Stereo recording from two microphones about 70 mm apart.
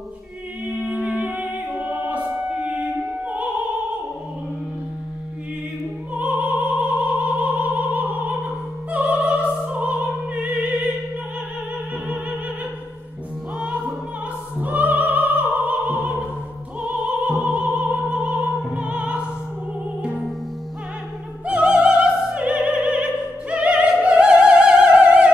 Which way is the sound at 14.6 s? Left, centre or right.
Right.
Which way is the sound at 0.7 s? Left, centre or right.
Centre.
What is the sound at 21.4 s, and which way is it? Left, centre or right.
Music, centre.